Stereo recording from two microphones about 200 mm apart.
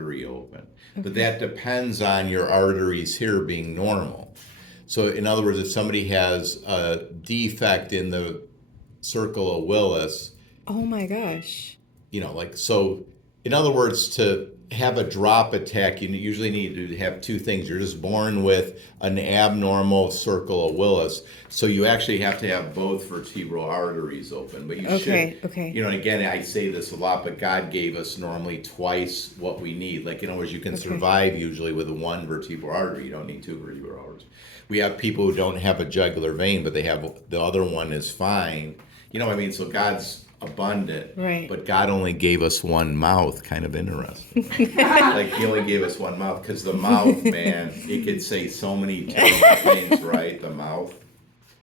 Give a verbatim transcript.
artery open. Okay. But that depends on your arteries here being normal. So in other words, if somebody has a defect in the circle of Willis. Oh my gosh. You know, like, so in other words, to have a drop attack, you usually need to have two things. You're just born with an abnormal circle of Willis. So you actually have to have both vertebral arteries open. But you okay, should, okay. you know, and again, I say this a lot, but God gave us normally twice what we need. Like, in other words, you can okay. survive usually with one vertebral artery. You don't need two vertebral arteries. We have people who don't have a jugular vein, but they have, the other one is fine. You know what I mean? So God's abundant, right? But God only gave us one mouth. Kind of interesting. Like, he only gave us one mouth because the mouth, man, it could say so many terrible things, right? The mouth.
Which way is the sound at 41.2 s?
40° left (ahead or behind).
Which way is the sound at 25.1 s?
45° left (ahead or behind).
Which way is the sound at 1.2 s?
25° left (ahead or behind).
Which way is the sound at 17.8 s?
40° left (ahead or behind).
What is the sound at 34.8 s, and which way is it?
Speech, 35° left (ahead or behind).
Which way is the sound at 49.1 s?
40° left (ahead or behind).